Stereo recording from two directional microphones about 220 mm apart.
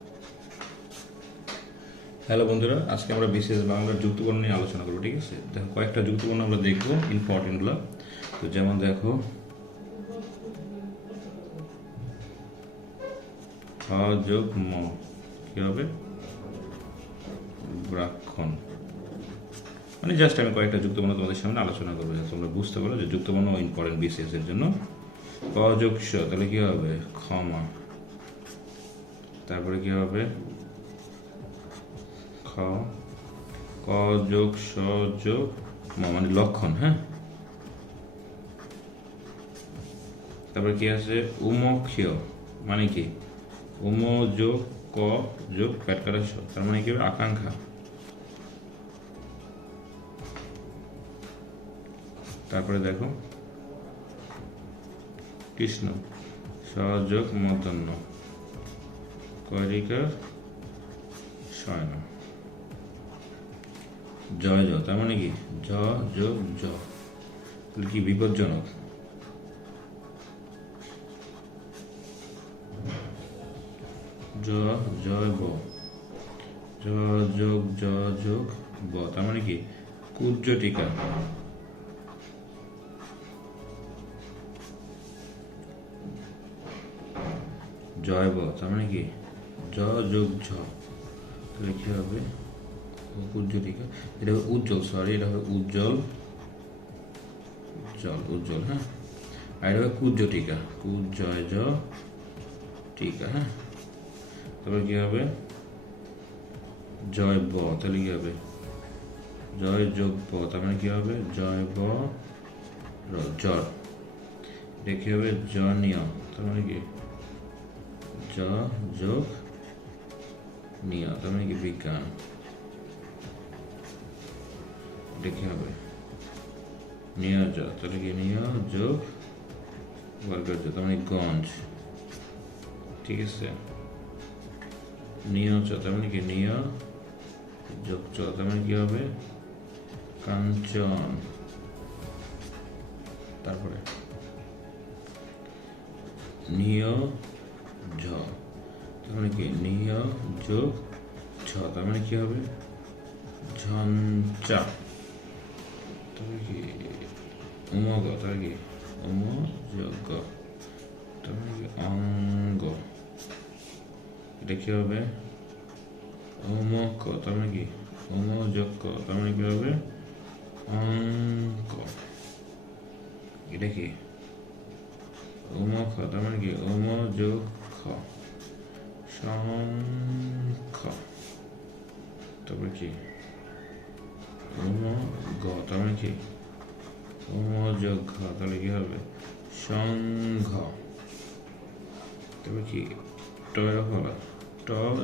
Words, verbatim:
Hello বন্ধুরা, আজকে আমরা বিসিএস বাংলার যুক্তকরণ নিয়ে আলোচনা করবো। ঠিক আছে, দেখো কয়েকটা যুক্তকরণ আমরা দেখবো ইম্পর্টেন্টগুলো। তো যেমন দেখো খ যোগ ম কি হবে? ব্রাক্ষণ। মানে জাস্ট আমি কয়েকটা যুক্তবর্ণ তোমাদের সামনে আলোচনা করবো, তোমরা বুঝতে পারো যে যুক্তবর্ণ ইম্পর্টেন্ট বিসিএস এর জন্য। ক যোগ স তাহলে কি হবে? ক্ষমা। তারপরে কি হবে? খ ক যোগ স যোগ ম মানে লক্ষণ। হ্যাঁ, তারপরে কি আছে? উমক্ষীয় মানে কি? উম যোগ ক যোগ পেটকারা স, তার মানে কি হবে? আকাঙ্ক্ষা। তারপরে দেখো কৃষ্ণ স যোগ মধ্যাহ্ন কৈরিকা শয়ন। জয় জ তার মানে কি? জ যোগ জ কি? বিপজ্জনক। জ জয় ব জ যোগ জ যোগ ব তার মানে কি? কুজ্জটিকা। জয় ব তার মানে কি? জ যোগ ঝ তাহলে কি হবে? কুজ্জটিকা। এটা হবে উজ্জ্বল, সরি এটা হবে উজ্জ্বল জল উজ্জ্বল। হ্যাঁ, আর এটা হবে কুজ্জটিকা, কুজয় জ টিকা। হ্যাঁ, তারপর কি হবে? জয় ব তাহলে কি হবে? জয় যোগ ব তার মানে কি হবে? জয় ব জ্বর। এটা কি হবে? জনীয় তার মানে কি? জ যোগ নিয় তার মানে কি? বিজ্ঞান। এটা কি হবে? নিয়োজ তাহলে কি? নিয় যোগ বর্গজ তার মানে গঞ্জ। ঠিক আছে, নিয় চ তার মানে কি? নিয় যোগ চ তার মানে কি হবে? কাঞ্চন। তারপরে নিয় ঝ তার মানে কি? নিয় যোগ ছ তার মানে কি হবে? ঝঞ্চা। তারপরে কি? উমগ তার কি? উম যোগ তার মানে কি? অঙ্গ। এটা কি হবে? উমক তার মানে কি? উম যোগ তার মানে কি হবে? অঙ্ক। এটা কি? উমখ তার মানে কি? উম যোগ খ শঙ্খ। তারপরে কি? উম গ তার মানে কি? উম যোগ ঘ তাহলে কি হবে? সংঘ। তারপরে কি? ট ফলা ট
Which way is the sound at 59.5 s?
50° left (ahead or behind).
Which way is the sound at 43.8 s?
45° left (ahead or behind).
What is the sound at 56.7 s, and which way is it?
Speech, 50° left (ahead or behind).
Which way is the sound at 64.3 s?
50° left (ahead or behind).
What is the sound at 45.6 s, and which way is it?
Speech, 45° left (ahead or behind).